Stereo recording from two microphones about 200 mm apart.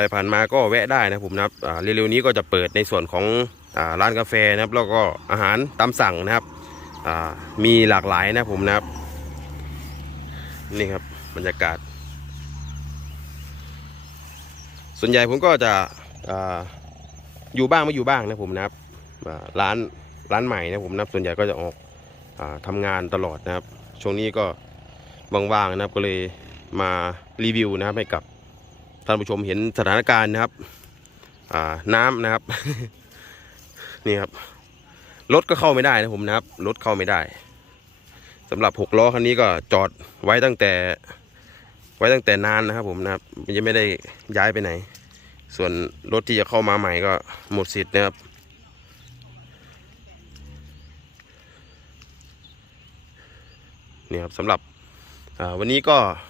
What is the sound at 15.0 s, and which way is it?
Speech, 5° right (ahead or behind).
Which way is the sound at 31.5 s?
10° right (ahead or behind).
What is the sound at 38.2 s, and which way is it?
Speech, 10° right (ahead or behind).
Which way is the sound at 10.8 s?
5° right (ahead or behind).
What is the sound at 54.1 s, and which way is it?
Speech, 10° right (ahead or behind).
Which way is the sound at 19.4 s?
Centre (ahead or behind).